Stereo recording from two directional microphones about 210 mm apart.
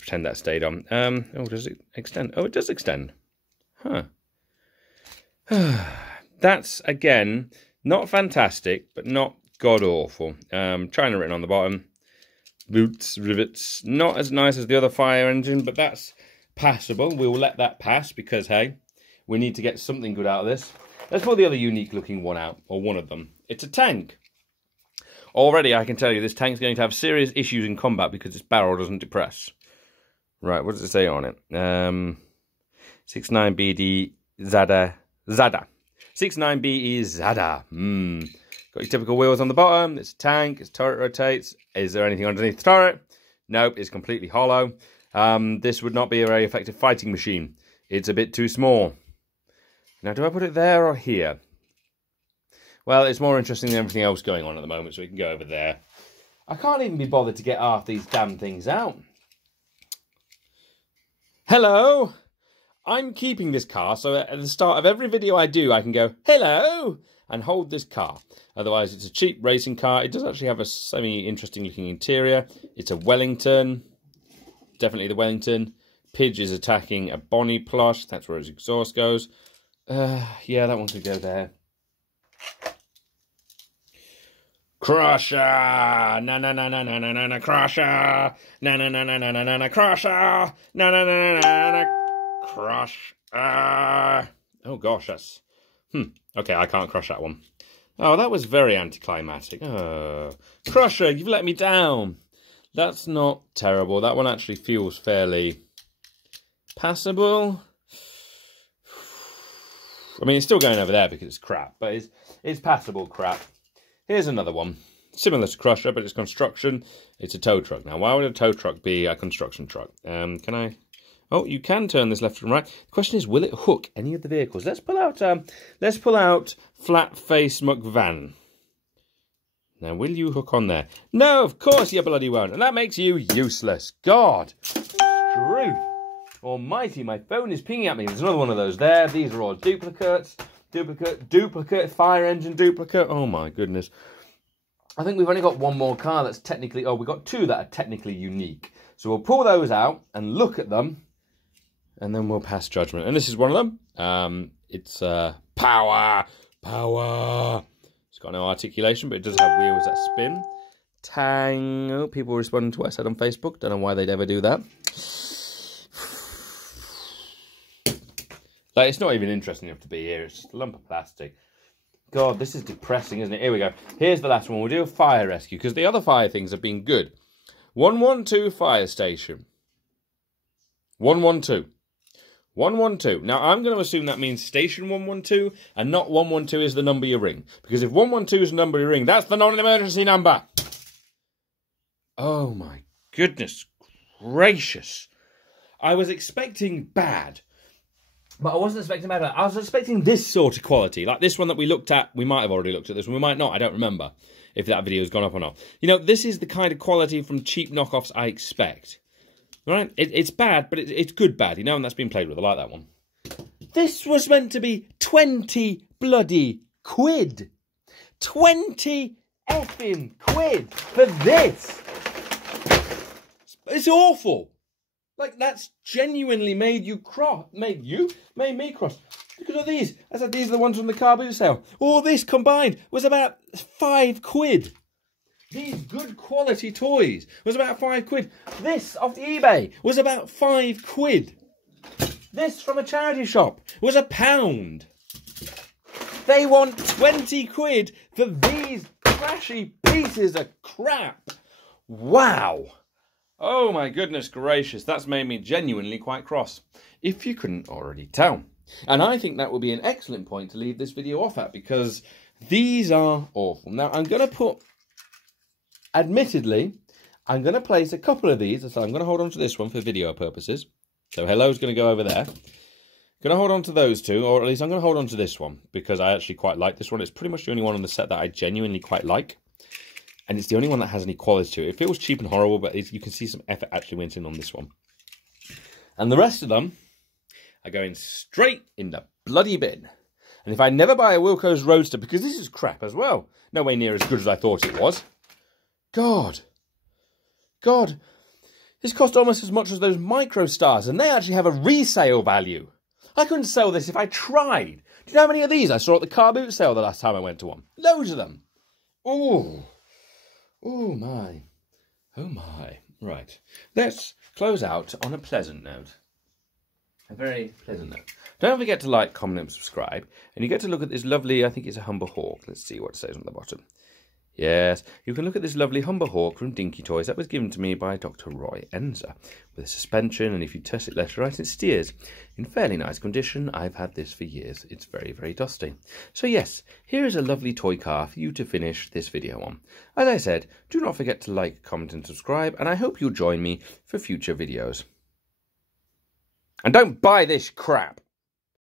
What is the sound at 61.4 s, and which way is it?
Speech, 25° left (ahead or behind).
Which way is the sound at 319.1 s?
15° left (ahead or behind).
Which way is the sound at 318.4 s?
5° right (ahead or behind).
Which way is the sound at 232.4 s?
35° left (ahead or behind).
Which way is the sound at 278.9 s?
30° left (ahead or behind).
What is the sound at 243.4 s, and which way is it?
Speech, 30° left (ahead or behind).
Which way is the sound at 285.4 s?
5° left (ahead or behind).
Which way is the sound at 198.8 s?
5° left (ahead or behind).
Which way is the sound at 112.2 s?
15° left (ahead or behind).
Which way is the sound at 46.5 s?
15° left (ahead or behind).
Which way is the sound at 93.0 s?
30° left (ahead or behind).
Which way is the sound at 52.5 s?
15° left (ahead or behind).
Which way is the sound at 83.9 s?
35° left (ahead or behind).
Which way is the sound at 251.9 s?
20° left (ahead or behind).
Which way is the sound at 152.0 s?
20° left (ahead or behind).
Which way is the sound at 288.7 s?
20° left (ahead or behind).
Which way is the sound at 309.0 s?
35° left (ahead or behind).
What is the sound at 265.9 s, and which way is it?
Speech, 30° left (ahead or behind).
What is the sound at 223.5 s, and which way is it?
Speech, 30° left (ahead or behind).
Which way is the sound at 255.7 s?
Centre (ahead or behind).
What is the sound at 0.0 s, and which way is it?
Speech, 5° left (ahead or behind).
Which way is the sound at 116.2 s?
25° left (ahead or behind).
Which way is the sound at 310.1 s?
45° left (ahead or behind).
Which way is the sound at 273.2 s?
30° left (ahead or behind).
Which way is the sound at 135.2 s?
10° left (ahead or behind).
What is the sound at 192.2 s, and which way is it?
Speech, 25° left (ahead or behind).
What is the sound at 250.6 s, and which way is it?
Speech, 35° left (ahead or behind).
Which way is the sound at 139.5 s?
Centre (ahead or behind).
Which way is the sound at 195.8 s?
35° left (ahead or behind).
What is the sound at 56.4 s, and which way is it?
Speech, 25° left (ahead or behind).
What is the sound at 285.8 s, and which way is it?
Speech, 25° left (ahead or behind).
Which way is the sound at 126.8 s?
30° left (ahead or behind).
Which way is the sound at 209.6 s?
30° left (ahead or behind).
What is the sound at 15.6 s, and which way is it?
Speech, 40° left (ahead or behind).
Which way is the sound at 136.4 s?
10° left (ahead or behind).